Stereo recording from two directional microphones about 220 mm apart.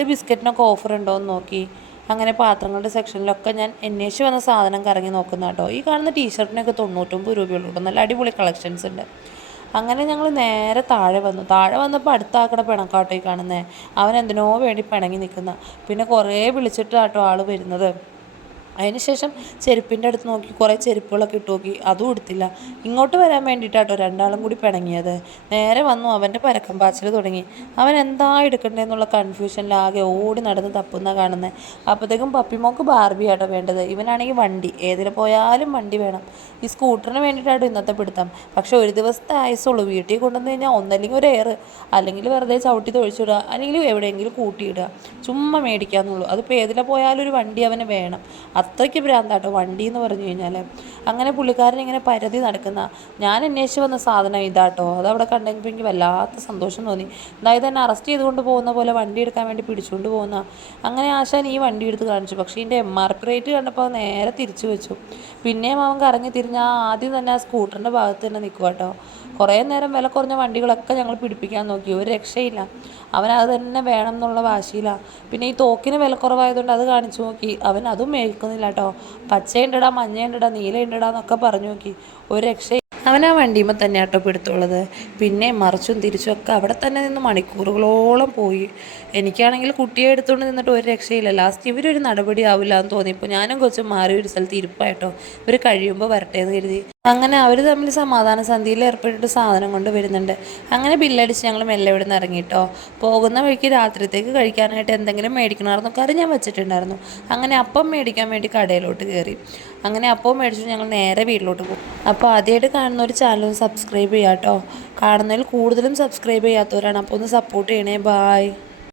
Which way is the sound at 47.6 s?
25° right (ahead or behind).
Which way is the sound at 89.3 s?
35° right (ahead or behind).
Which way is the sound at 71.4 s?
25° right (ahead or behind).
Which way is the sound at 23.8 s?
25° right (ahead or behind).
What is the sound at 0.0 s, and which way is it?
A woman's voice, 30° right (ahead or behind).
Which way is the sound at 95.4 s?
35° right (ahead or behind).